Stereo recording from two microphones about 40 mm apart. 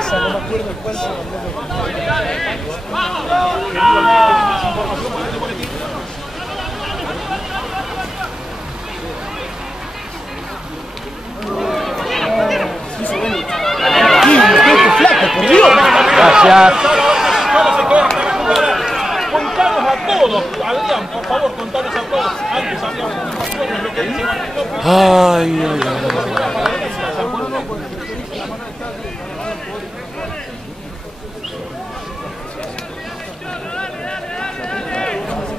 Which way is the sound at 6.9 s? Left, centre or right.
Centre.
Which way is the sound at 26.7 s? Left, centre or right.
Centre.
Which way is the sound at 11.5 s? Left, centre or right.
Centre.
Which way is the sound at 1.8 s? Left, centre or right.
Centre.